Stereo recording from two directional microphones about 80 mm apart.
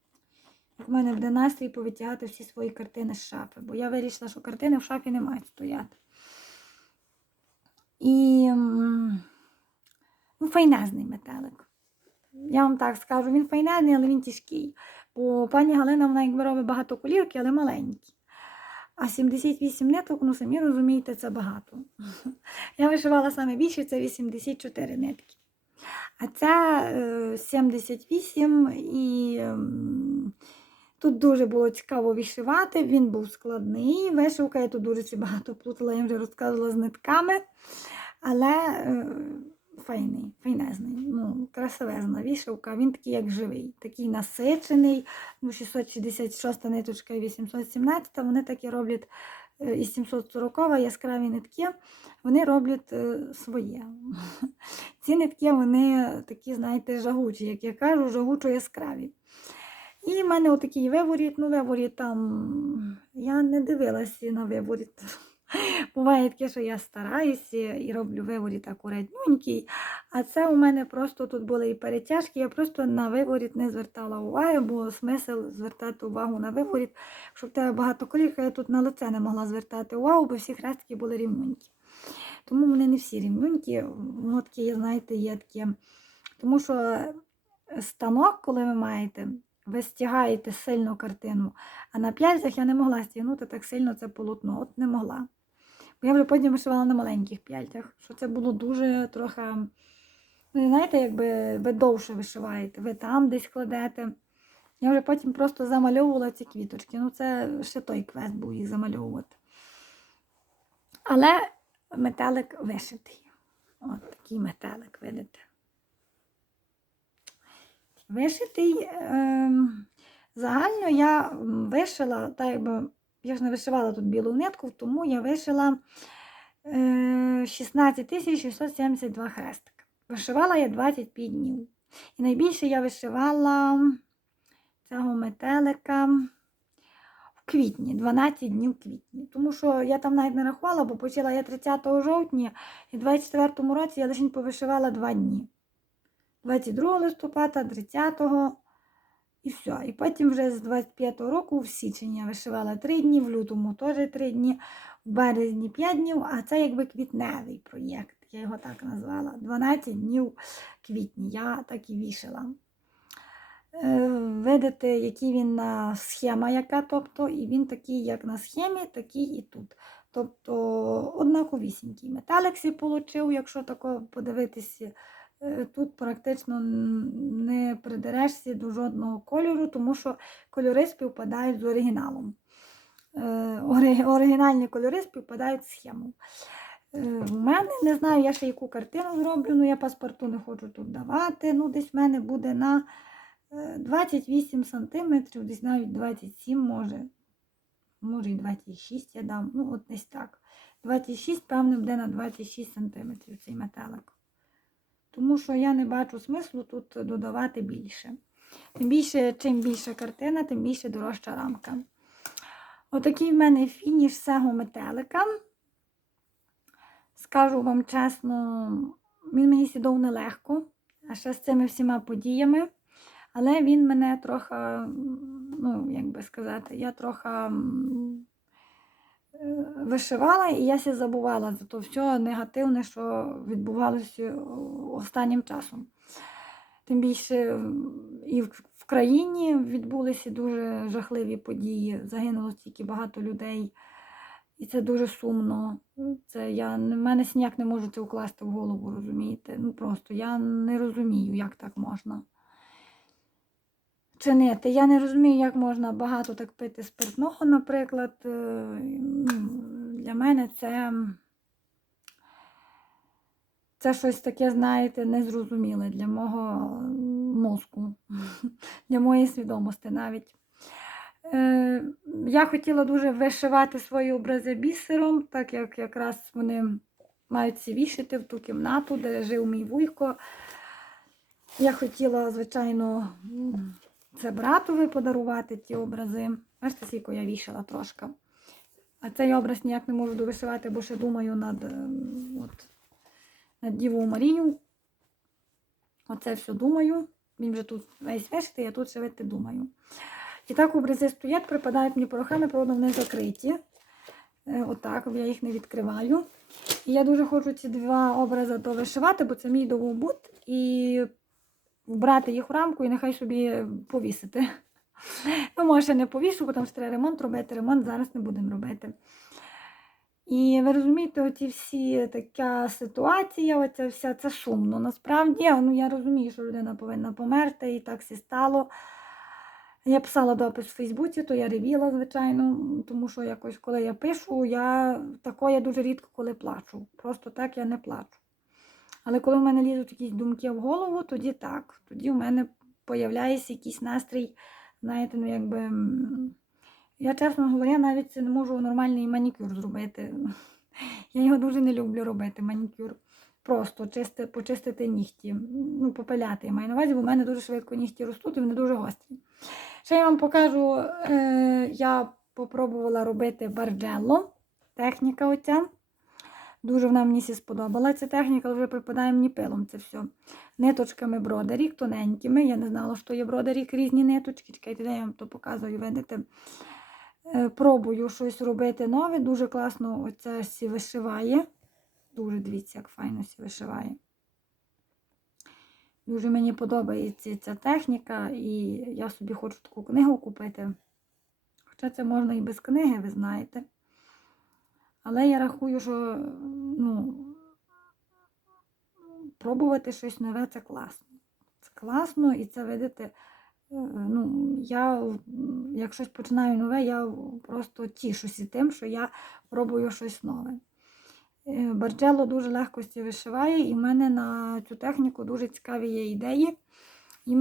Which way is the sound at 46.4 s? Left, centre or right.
Right.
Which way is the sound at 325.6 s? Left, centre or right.
Right.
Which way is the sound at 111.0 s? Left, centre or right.
Centre.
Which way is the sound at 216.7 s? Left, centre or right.
Right.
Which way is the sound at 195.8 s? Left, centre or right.
Right.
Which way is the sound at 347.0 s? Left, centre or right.
Right.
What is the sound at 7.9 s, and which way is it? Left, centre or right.
Speech, right.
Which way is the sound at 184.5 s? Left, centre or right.
Right.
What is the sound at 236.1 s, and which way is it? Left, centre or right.
Sigh, right.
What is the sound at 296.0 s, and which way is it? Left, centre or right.
Speech, right.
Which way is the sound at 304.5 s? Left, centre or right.
Right.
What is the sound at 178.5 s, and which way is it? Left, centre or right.
Speech, right.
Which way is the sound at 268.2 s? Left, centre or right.
Right.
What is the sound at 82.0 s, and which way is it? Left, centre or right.
Speech, right.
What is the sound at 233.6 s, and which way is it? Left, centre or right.
Speech, right.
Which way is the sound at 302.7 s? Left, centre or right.
Right.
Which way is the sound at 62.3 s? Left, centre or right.
Right.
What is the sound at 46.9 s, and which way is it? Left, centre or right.
Speech, right.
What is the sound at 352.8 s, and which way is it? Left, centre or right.
Speech, right.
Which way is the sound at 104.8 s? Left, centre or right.
Right.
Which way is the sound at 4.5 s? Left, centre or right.
Right.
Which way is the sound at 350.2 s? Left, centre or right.
Right.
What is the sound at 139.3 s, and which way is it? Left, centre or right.
Speech, right.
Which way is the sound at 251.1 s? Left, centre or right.
Centre.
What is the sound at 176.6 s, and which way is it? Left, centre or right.
Speech, right.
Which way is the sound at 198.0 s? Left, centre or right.
Right.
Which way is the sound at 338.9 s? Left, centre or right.
Right.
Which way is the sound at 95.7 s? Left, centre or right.
Right.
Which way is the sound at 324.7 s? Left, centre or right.
Centre.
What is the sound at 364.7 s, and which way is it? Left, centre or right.
Speech, right.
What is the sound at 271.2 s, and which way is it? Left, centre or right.
Speech, centre.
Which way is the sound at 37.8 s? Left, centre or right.
Right.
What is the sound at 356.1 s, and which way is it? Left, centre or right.
A woman's voice, right.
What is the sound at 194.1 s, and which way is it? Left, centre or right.
Speech, right.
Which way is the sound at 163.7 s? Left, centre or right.
Right.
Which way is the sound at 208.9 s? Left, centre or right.
Centre.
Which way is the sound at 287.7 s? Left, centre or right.
Right.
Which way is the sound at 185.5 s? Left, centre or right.
Right.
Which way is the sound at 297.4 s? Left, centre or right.
Centre.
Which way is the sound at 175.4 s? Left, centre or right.
Right.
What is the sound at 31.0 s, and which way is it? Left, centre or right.
Speech, right.